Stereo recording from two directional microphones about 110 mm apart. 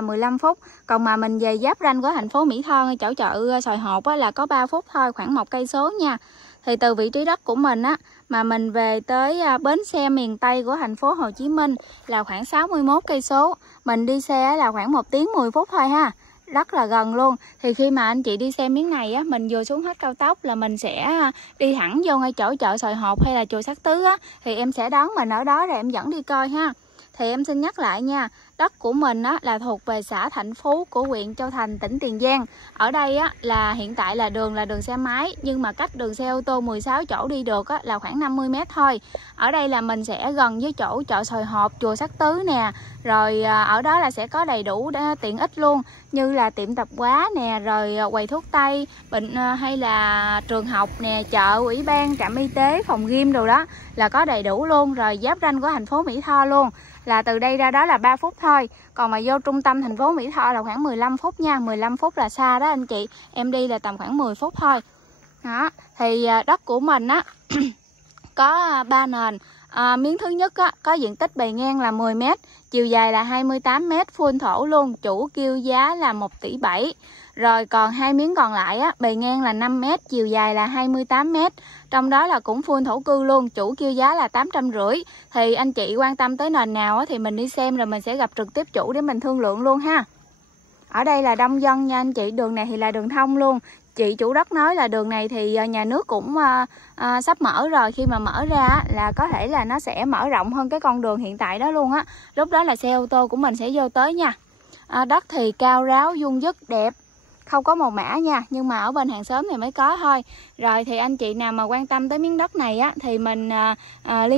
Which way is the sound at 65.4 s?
25° right (ahead or behind).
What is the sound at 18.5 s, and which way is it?
Speech, 65° right (ahead or behind).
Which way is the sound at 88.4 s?
30° right (ahead or behind).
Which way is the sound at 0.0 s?
25° right (ahead or behind).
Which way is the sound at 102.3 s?
45° right (ahead or behind).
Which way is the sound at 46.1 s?
25° right (ahead or behind).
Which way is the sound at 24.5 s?
40° right (ahead or behind).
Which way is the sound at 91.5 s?
25° right (ahead or behind).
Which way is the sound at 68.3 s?
55° right (ahead or behind).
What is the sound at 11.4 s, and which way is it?
Speech, 50° right (ahead or behind).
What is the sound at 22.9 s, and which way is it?
Speech, 55° right (ahead or behind).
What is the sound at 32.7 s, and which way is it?
A woman's voice, 45° right (ahead or behind).